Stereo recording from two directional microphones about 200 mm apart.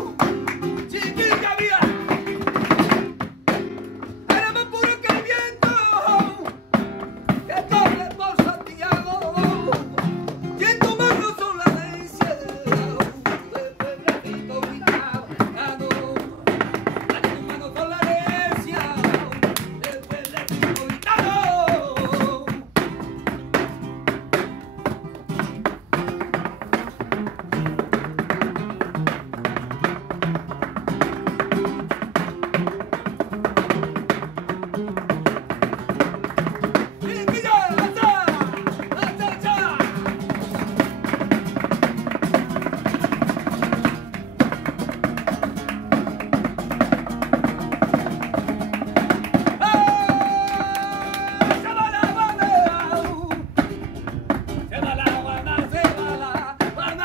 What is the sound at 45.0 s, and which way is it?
Music, 30° right (ahead or behind).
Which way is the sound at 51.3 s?
30° right (ahead or behind).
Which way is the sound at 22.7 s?
20° right (ahead or behind).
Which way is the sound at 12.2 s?
20° right (ahead or behind).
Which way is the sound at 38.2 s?
30° right (ahead or behind).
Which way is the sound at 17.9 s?
20° right (ahead or behind).